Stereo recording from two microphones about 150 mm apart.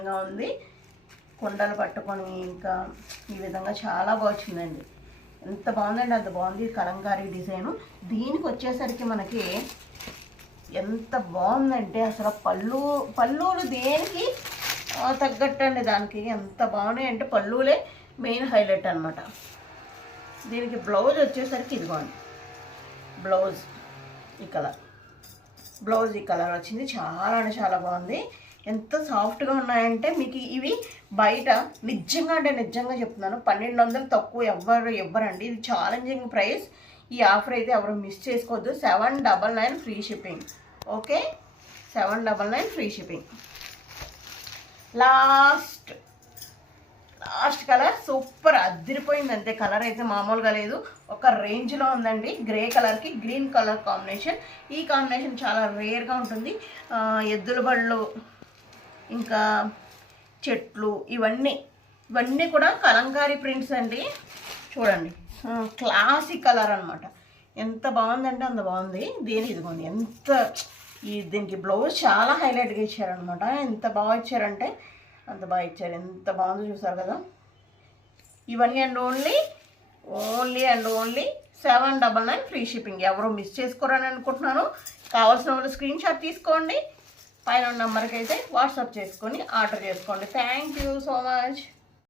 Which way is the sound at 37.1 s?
5° right (ahead or behind).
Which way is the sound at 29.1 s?
5° right (ahead or behind).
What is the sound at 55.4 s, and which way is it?
Speech, 5° left (ahead or behind).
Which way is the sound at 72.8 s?
15° right (ahead or behind).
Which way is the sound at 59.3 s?
5° right (ahead or behind).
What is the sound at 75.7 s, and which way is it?
A woman's voice, 15° right (ahead or behind).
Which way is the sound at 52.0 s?
Centre (ahead or behind).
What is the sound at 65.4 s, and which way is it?
Speech, centre (ahead or behind).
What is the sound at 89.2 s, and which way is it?
Speech, centre (ahead or behind).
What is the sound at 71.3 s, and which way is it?
A woman's voice, 20° right (ahead or behind).